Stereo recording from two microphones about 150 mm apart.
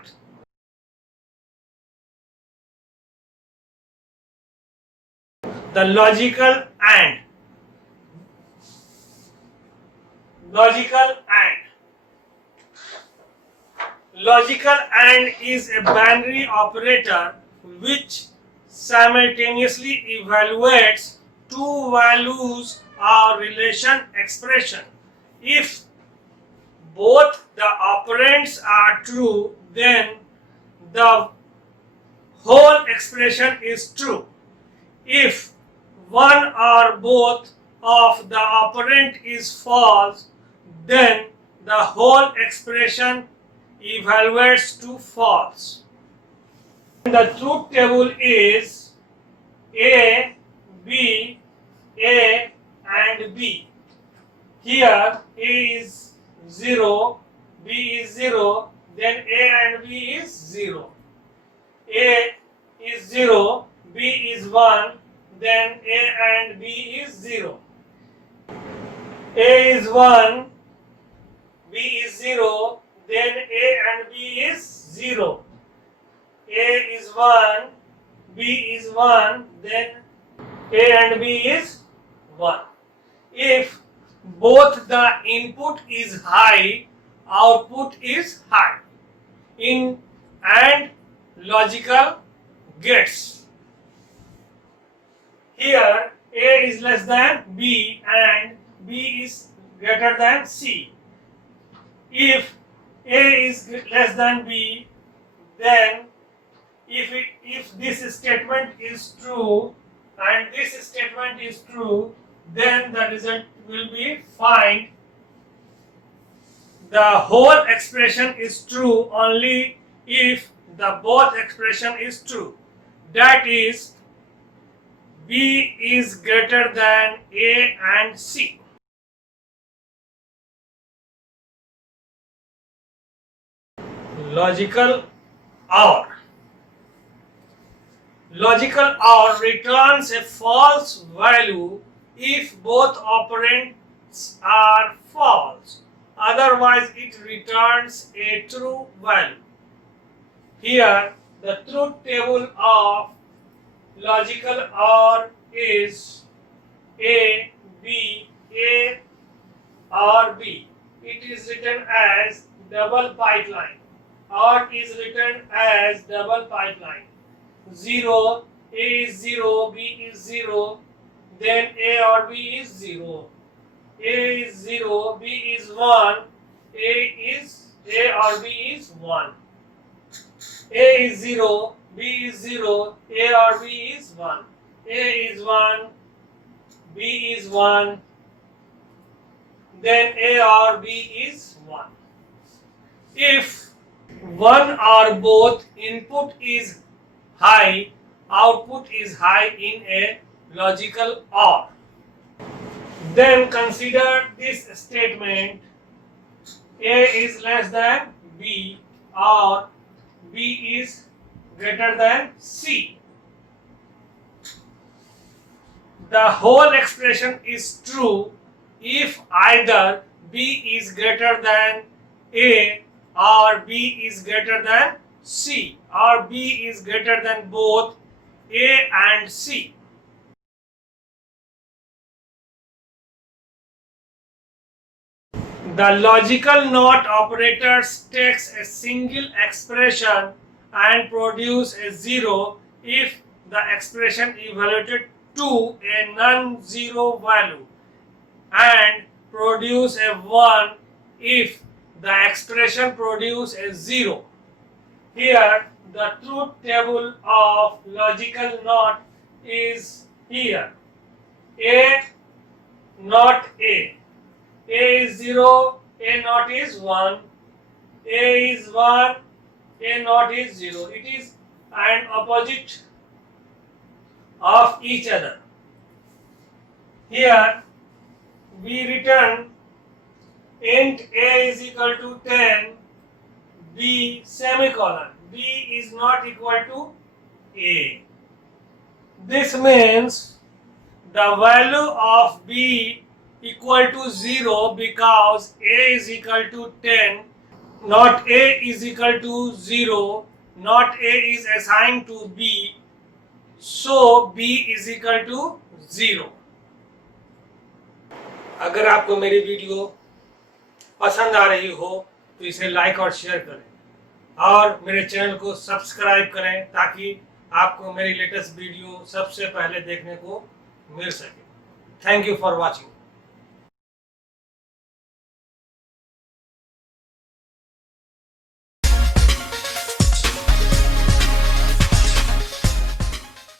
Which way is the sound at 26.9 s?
Centre (ahead or behind).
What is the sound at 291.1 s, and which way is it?
Speech, 5° left (ahead or behind).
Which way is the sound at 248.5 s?
Centre (ahead or behind).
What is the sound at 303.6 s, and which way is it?
Speech, centre (ahead or behind).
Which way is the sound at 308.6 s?
Centre (ahead or behind).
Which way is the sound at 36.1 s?
Centre (ahead or behind).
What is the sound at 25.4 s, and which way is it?
Speech, 5° left (ahead or behind).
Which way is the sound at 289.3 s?
25° left (ahead or behind).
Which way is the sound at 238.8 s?
5° left (ahead or behind).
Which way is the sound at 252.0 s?
Centre (ahead or behind).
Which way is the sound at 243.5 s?
5° left (ahead or behind).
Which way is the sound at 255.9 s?
Centre (ahead or behind).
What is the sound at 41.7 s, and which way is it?
Speech, centre (ahead or behind).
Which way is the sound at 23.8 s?
5° left (ahead or behind).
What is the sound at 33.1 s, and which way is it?
Speech, 5° left (ahead or behind).